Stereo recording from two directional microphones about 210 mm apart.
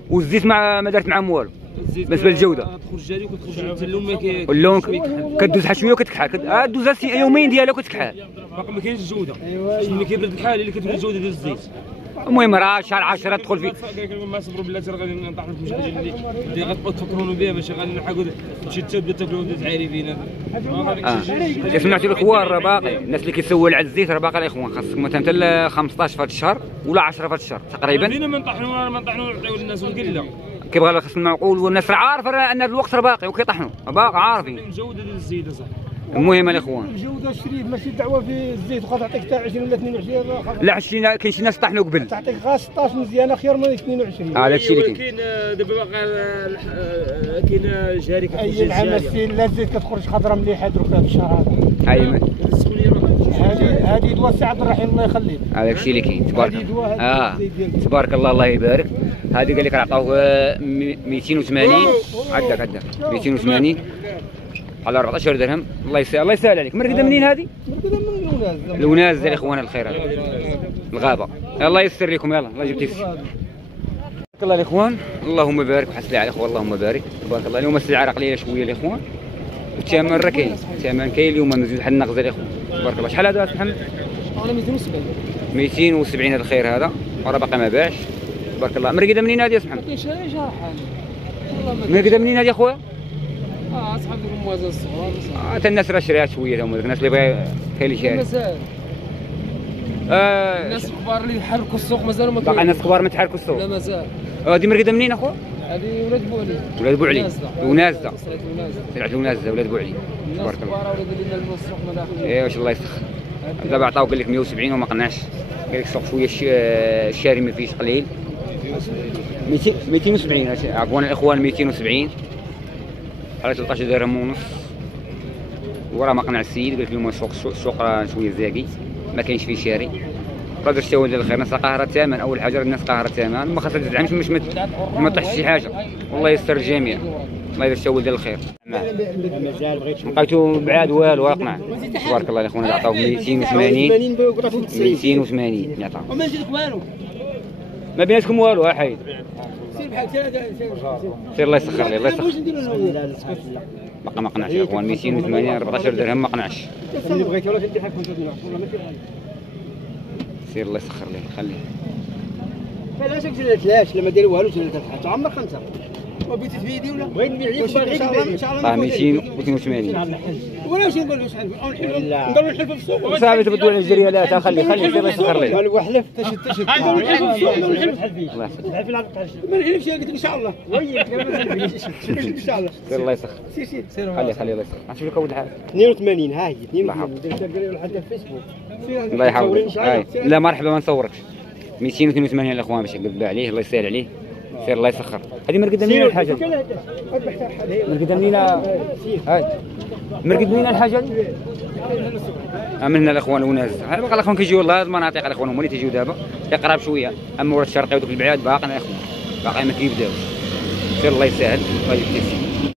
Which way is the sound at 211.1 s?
5° right (ahead or behind).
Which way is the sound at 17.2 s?
5° right (ahead or behind).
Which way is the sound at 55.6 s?
10° right (ahead or behind).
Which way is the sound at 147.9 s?
5° left (ahead or behind).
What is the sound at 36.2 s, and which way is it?
Speech, 5° right (ahead or behind).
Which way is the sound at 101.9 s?
30° left (ahead or behind).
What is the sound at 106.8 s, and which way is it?
Speech, centre (ahead or behind).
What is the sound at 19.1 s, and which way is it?
A man's voice, 5° right (ahead or behind).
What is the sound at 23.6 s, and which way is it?
A man's voice, 5° right (ahead or behind).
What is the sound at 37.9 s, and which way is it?
Speech, 20° right (ahead or behind).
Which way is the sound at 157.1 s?
35° left (ahead or behind).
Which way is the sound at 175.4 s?
35° left (ahead or behind).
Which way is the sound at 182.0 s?
45° left (ahead or behind).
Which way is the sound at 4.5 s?
10° right (ahead or behind).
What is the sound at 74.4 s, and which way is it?
Speech, 15° right (ahead or behind).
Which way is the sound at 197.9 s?
25° left (ahead or behind).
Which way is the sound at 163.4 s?
35° left (ahead or behind).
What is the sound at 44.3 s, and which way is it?
A man's voice, 15° right (ahead or behind).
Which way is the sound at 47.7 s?
65° right (ahead or behind).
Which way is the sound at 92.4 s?
Centre (ahead or behind).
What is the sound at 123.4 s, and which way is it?
Speech, centre (ahead or behind).